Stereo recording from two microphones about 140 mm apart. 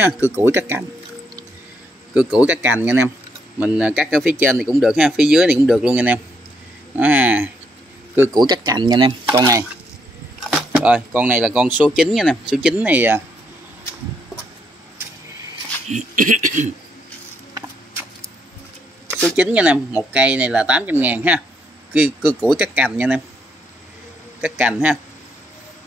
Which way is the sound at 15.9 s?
70° right (ahead or behind).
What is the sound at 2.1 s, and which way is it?
Speech, 10° right (ahead or behind).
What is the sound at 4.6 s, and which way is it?
Speech, centre (ahead or behind).